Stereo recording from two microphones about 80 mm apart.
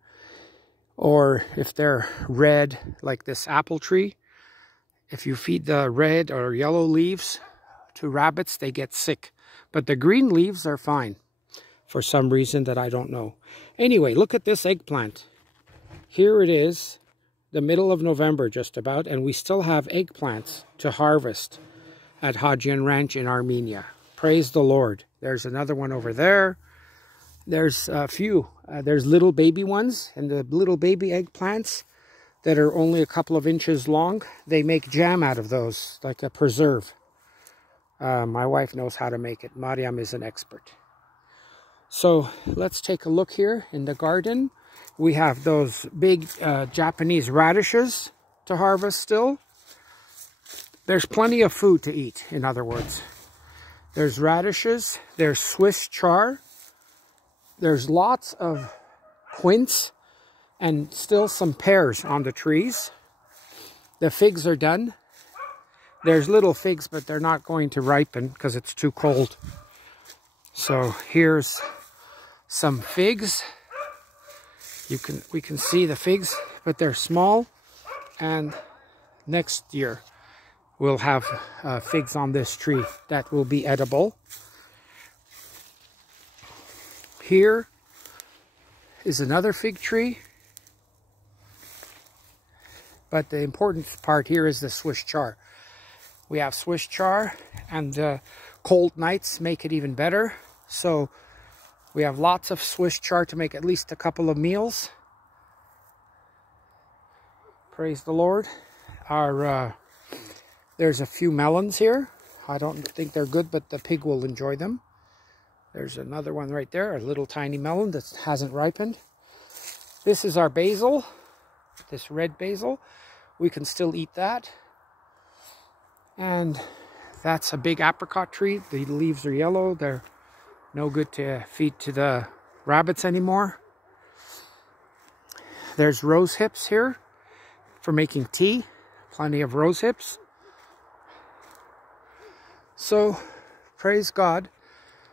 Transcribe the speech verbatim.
Or if they're red, like this apple tree, if you feed the red or yellow leaves to rabbits, they get sick. But the green leaves are fine for some reason that I don't know. Anyway, look at this eggplant. Here it is, the middle of November just about, and we still have eggplants to harvest at Hajian Ranch in Armenia. Praise the Lord. There's another one over there. There's a few. Uh, there's little baby ones, and the little baby eggplants that are only a couple of inches long, they make jam out of those, like a preserve. Uh, my wife knows how to make it. Mariam is an expert. So let's take a look here in the garden. We have those big uh, Japanese radishes to harvest still. There's plenty of food to eat, in other words. There's radishes, there's Swiss chard, there's lots of quince, and still some pears on the trees. The figs are done. There's little figs, but they're not going to ripen because it's too cold. So here's some figs. You can we can see the figs, but they're small. And next year we'll have uh, figs on this tree that will be edible. Here is another fig tree. But the important part here is the Swiss chard. We have Swiss chard, and the cold nights make it even better. So we have lots of Swiss chard to make at least a couple of meals. Praise the Lord. Our uh, there's a few melons here. I don't think they're good, but the pig will enjoy them. There's another one right there, a little tiny melon that hasn't ripened. This is our basil, this red basil. We can still eat that. And that's a big apricot tree. The leaves are yellow. They're no good to feed to the rabbits anymore. There's rose hips here for making tea. Plenty of rose hips. So, praise God.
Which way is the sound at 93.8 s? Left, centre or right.
Left.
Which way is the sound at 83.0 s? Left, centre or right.
Left.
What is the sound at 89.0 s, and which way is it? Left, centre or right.
Speech, left.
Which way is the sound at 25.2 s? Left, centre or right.
Left.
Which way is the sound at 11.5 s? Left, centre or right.
Left.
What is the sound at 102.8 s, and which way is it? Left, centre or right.
Speech, left.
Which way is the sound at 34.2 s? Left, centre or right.
Left.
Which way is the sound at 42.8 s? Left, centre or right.
Left.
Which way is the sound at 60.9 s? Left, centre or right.
Left.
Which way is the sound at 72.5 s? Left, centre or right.
Left.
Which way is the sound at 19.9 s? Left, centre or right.
Left.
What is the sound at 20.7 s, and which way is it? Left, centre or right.
Speech, left.